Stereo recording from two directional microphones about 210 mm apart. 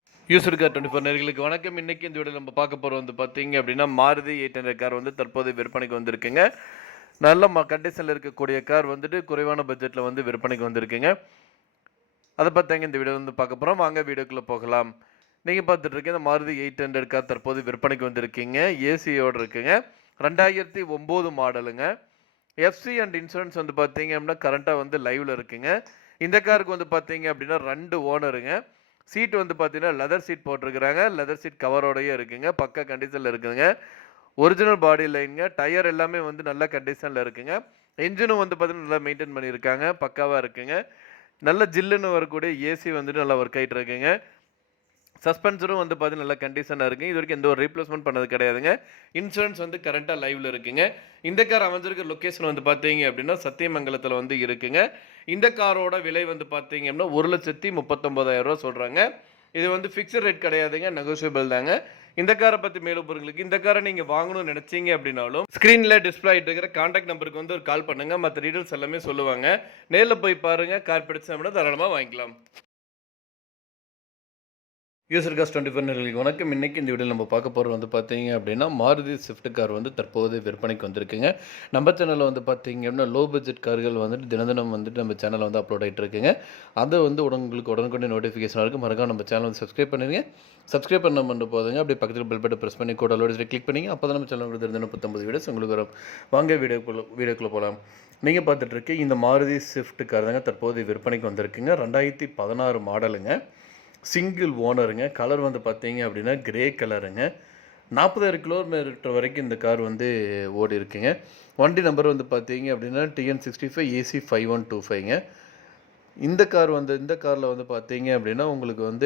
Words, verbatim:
User car twenty four நேர்களுக்கு வணக்கம். இன்றைக்கி இந்த வீடியோ நம்ம பார்க்க போகிறோம் வந்து பார்த்தீங்க அப்படின்னா மாருதி எயிட் ஹண்ட்ரட் கார் வந்து தற்போது விற்பனைக்கு வந்திருக்குங்க. நல்ல ம கண்டிஷனில் இருக்கக்கூடிய கார் வந்துட்டு குறைவான பட்ஜெட்டில் வந்து விற்பனைக்கு வந்திருக்குங்க. அதை பார்த்தாங்க இந்த வீடியோ வந்து பார்க்க போகிறோம். வாங்க வீடியோக்குள்ளே போகலாம். நீங்கள் பார்த்துட்டு இருக்கீங்க இந்த மாருதி எயிட் ஹண்ட்ரட் கார் தற்போது விற்பனைக்கு வந்திருக்கீங்க. ஏசியோடு இருக்குங்க. ரெண்டாயிரத்தி ஒம்பது மாடலுங்க. எஃப்சி அண்ட் இன்சூரன்ஸ் வந்து பார்த்தீங்க அப்படின்னா கரண்ட்டாக வந்து லைவில் இருக்குங்க. இந்த காருக்கு வந்து பார்த்தீங்க அப்படின்னா ரெண்டு ஓனருங்க. சீட் வந்து பார்த்தீங்கன்னா லெதர் சீட் போட்டிருக்கிறாங்க. லெதர் சீட் கவரோடையே இருக்குங்க. பக்கா கண்டிஷனில் இருக்குதுங்க. ஒரிஜினல் பாடி லைனுங்க. டயர் எல்லாமே வந்து நல்ல கண்டிஷனில் இருக்குங்க. இன்ஜினும் வந்து பார்த்தீங்கன்னா நல்லா மெயின்டைன் பண்ணியிருக்காங்க. பக்காவாக இருக்குங்க. நல்ல ஜில்லுன்னு வரக்கூடிய ஏசி வந்துட்டு நல்லா ஒர்க் ஆகிட்டு இருக்குங்க. சஸ்பென்சரும் வந்து பார்த்தீங்கன்னா நல்ல கண்டிஷனாக இருக்குங்க. இது வரைக்கும் எந்த ஒரு ரீப்ளேஸ்மெண்ட் பண்ணது கிடையாதுங்க. இன்சூரன்ஸ் வந்து கரண்ட்டாக லைவில் இருக்குங்க. இந்த கார் அமைஞ்சிருக்க லொக்கேஷன் வந்து பார்த்தீங்க அப்படின்னா சத்தியமங்கலத்தில் வந்து இருக்குங்க. இந்த காரோட விலை வந்து பார்த்தீங்க அப்படின்னா ஒரு லட்சத்தி முப்பத்தொம்பதாயிரம் ரூபா சொல்கிறாங்க. இது வந்து ஃபிக்ஸட் ரேட் கிடையாதுங்க, நெகோஷியபிள் தாங்க. இந்த காரை பற்றி மேலும் பொருட்களுக்கு இந்த காரை நீங்கள் வாங்கணும்னு நினச்சிங்க அப்படின்னாலும் ஸ்க்ரீனில் டிஸ்பிளே ஆகிட்டு இருக்கிற கான்டாக்ட் நம்பருக்கு வந்து ஒரு கால் பண்ணுங்கள். மற்ற டீட்டெயில்ஸ் எல்லாமே சொல்லுவாங்க. நேரில் போய் பாருங்கள். கார் பிடிச்சா அப்படின்னா தாராளமாக வாங்கிக்கலாம். யூசர் கார் டுவெண்ட்டி ஃபோர் நேர்களுக்கு வணக்கம். இன்றைக்கி இந்த வீடியோவில் நம்ம பார்க்க போகிறது வந்து பார்த்தீங்க அப்படின்னா மாருதி ஸ்விஃப்ட் கார் வந்து தற்போது விற்பனைக்கு வந்திருக்குங்க. நம்ம சேனலில் வந்து பார்த்தீங்க அப்படின்னா லோ பட்ஜெட் கார்கள் வந்துட்டு தினம் தினம் வந்துட்டு நம்ம சேனலில் வந்து அப்லோட் ஆகிட்டு இருக்குங்க. அதை வந்து உங்களுக்கு உடனுக்குடனே நோட்டிஃபிகேஷன் இருக்குது. மறக்காம நம்ம சேனல் வந்து சப்ஸ்கிரைப் பண்ணுங்க. சப்ஸ்கிரைப் பண்ண பண்ண போதுங்க. அப்படியே பக்கத்தில் பெல் பட்டன் ப்ரெஸ் பண்ணி கூட லோடிஸில் கிளிக் பண்ணிங்க. அப்போ தான் நம்ம சேனல் தினம் பத்தொம்பது வீடியோஸ் உங்களுக்கு வரும். வாங்க வீடியோக்குள்ள வீடியோக்குள்ளே போகலாம். நீங்கள் பார்த்துட்ருக்கு இந்த மாருதி ஸ்விஃப்ட் கார் தாங்க தற்போது விற்பனைக்கு வந்திருக்குங்க. ரெண்டாயிரத்தி பதினாறு மாடலுங்க. சிங்கிள் ஓனருங்க. கலர் வந்து பார்த்தீங்க அப்படின்னா கிரே கலருங்க. நாற்பதாயிரம் கிலோமீட்டர் வரைக்கும் இந்த கார் வந்து ஓடி இருக்குங்க. வண்டி நம்பர் வந்து பார்த்தீங்க அப்படின்னா TN sixty five AC five one two ஃபைவ்ங்க. இந்த கார் வந்து இந்த காரில் வந்து பார்த்தீங்க அப்படின்னா உங்களுக்கு வந்து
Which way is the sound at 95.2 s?
30° left (ahead or behind).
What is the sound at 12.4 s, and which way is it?
A man's voice, 40° left (ahead or behind).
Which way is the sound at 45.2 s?
40° left (ahead or behind).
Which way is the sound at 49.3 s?
25° left (ahead or behind).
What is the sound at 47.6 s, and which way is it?
Speech, 45° left (ahead or behind).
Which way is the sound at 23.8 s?
40° left (ahead or behind).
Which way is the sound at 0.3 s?
25° left (ahead or behind).